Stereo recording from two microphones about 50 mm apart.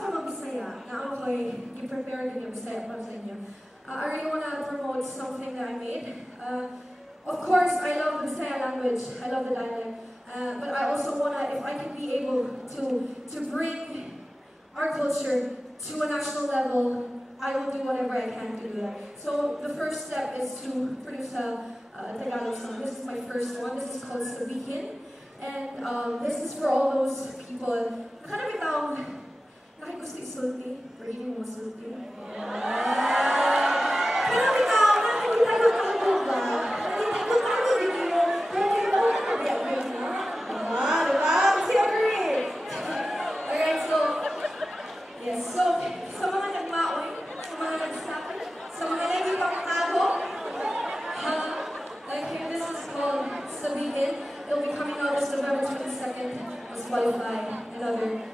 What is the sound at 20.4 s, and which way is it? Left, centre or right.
A woman's voice, centre.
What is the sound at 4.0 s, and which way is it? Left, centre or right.
A woman's voice, centre.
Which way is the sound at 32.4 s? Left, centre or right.
Centre.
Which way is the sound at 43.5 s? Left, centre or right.
Centre.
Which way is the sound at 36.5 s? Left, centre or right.
Centre.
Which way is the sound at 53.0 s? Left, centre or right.
Centre.